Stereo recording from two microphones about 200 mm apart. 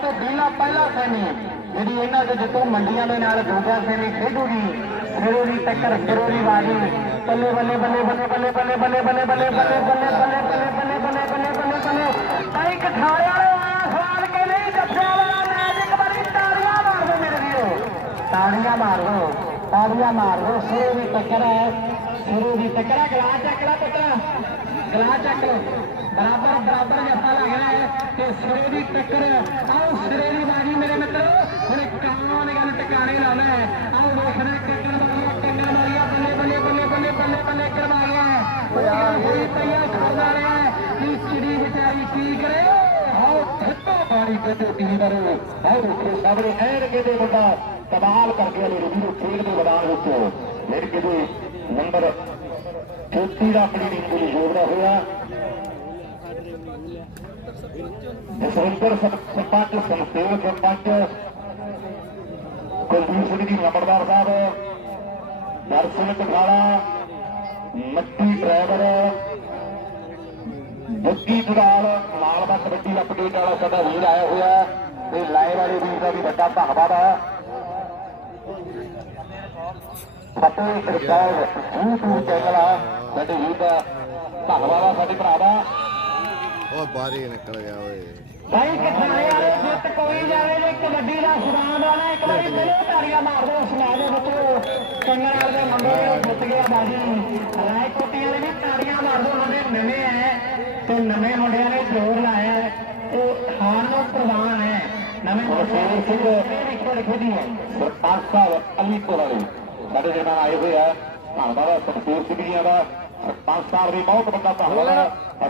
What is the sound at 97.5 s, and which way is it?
Speech, 40° right (ahead or behind).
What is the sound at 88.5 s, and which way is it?
A man's voice, 40° right (ahead or behind).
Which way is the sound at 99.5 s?
40° right (ahead or behind).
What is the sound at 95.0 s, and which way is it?
Speech, 40° right (ahead or behind).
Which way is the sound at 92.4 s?
40° right (ahead or behind).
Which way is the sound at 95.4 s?
55° right (ahead or behind).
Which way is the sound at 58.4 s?
45° right (ahead or behind).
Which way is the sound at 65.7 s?
40° right (ahead or behind).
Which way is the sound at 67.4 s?
40° right (ahead or behind).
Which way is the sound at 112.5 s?
35° right (ahead or behind).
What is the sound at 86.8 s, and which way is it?
A man's voice, 15° right (ahead or behind).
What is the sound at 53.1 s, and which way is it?
Speech, 40° right (ahead or behind).